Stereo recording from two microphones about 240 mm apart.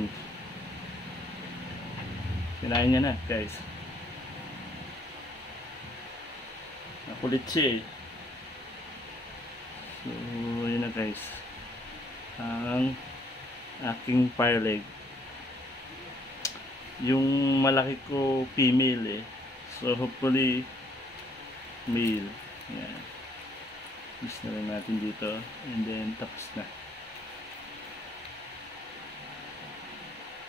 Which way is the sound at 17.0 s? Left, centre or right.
Centre.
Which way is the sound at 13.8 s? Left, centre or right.
Centre.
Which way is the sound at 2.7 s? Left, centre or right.
Centre.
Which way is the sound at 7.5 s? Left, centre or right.
Centre.